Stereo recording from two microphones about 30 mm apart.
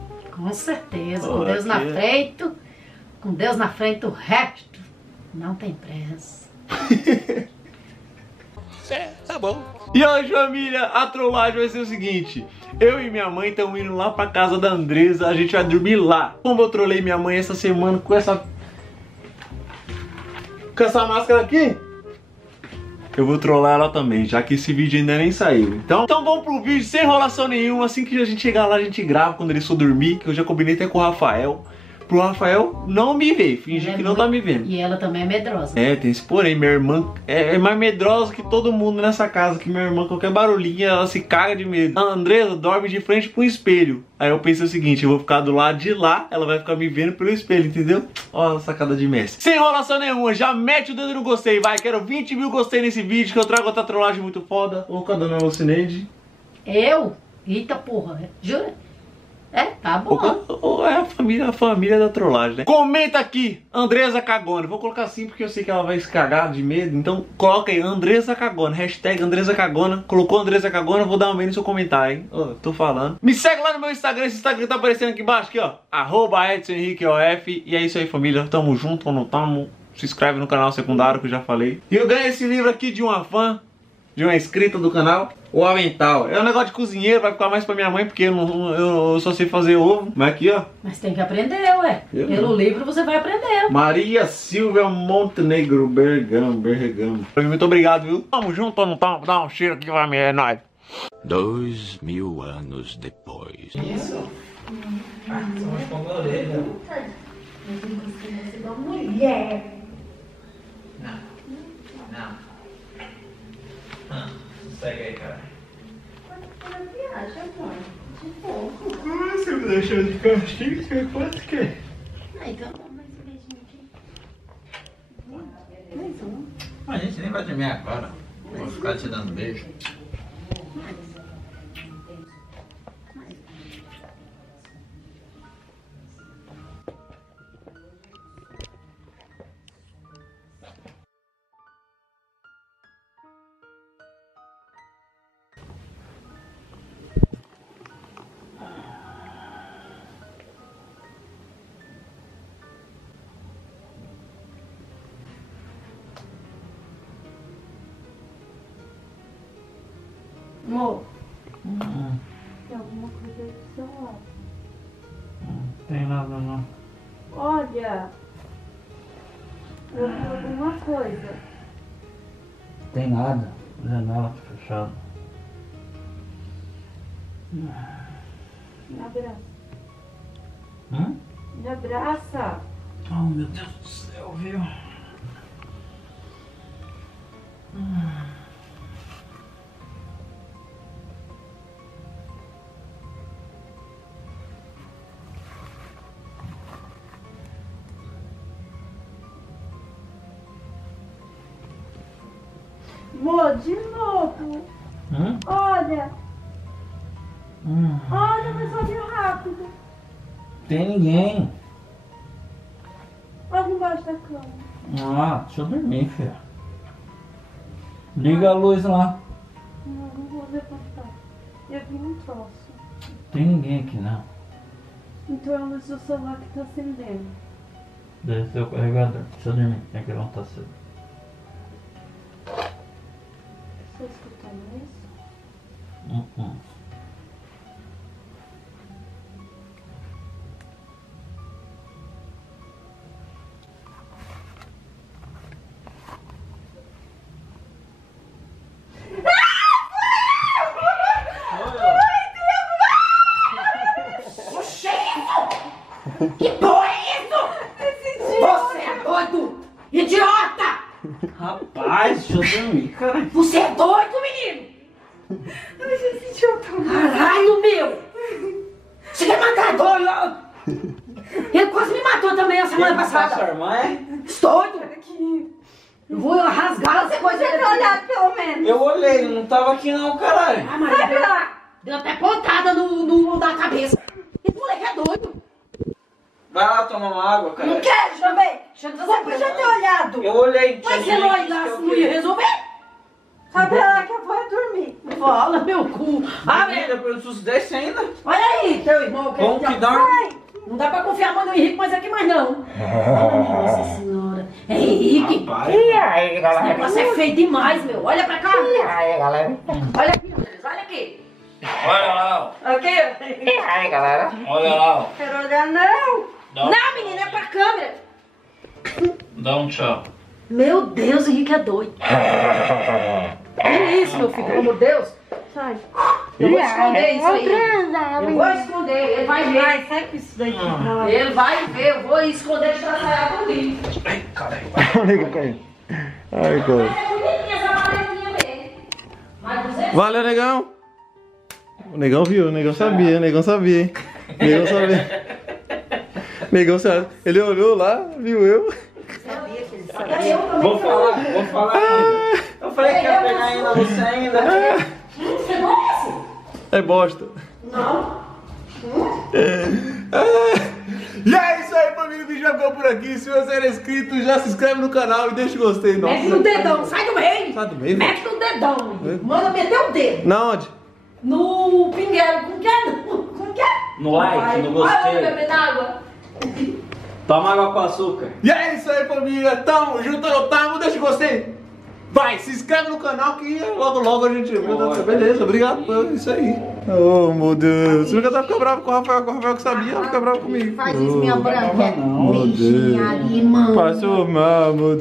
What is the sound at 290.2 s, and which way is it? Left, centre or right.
A man's voice, centre.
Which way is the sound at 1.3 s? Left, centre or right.
Centre.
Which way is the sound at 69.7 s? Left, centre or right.
Centre.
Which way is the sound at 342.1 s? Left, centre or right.
Centre.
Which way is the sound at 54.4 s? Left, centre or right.
Centre.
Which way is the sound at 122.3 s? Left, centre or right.
Centre.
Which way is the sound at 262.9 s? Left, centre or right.
Left.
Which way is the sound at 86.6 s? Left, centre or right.
Left.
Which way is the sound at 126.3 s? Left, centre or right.
Centre.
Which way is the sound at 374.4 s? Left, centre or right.
Centre.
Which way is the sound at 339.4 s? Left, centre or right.
Centre.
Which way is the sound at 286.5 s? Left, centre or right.
Left.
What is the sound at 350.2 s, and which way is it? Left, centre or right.
A man's voice, centre.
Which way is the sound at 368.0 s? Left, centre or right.
Centre.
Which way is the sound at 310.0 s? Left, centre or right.
Left.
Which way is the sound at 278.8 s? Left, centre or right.
Centre.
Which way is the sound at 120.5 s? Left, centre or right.
Centre.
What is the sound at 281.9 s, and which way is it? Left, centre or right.
Speech, right.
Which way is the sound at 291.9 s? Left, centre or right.
Right.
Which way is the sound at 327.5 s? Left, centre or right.
Centre.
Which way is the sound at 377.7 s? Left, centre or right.
Right.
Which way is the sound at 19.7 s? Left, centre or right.
Centre.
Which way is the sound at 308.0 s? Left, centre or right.
Centre.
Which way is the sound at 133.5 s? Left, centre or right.
Centre.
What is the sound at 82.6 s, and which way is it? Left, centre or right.
A man's voice, left.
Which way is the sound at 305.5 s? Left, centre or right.
Centre.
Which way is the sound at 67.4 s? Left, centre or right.
Left.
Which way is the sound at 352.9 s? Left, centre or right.
Centre.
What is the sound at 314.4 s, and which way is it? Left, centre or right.
Speech, centre.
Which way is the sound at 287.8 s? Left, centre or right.
Centre.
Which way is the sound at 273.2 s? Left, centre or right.
Centre.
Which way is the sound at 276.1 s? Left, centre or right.
Right.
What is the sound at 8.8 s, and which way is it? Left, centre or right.
Speech, centre.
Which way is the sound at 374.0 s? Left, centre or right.
Left.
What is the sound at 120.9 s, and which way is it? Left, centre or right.
A woman's voice, centre.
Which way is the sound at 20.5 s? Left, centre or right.
Centre.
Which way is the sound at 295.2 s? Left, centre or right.
Right.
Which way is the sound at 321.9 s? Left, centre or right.
Centre.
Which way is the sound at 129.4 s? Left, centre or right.
Centre.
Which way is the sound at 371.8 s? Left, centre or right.
Centre.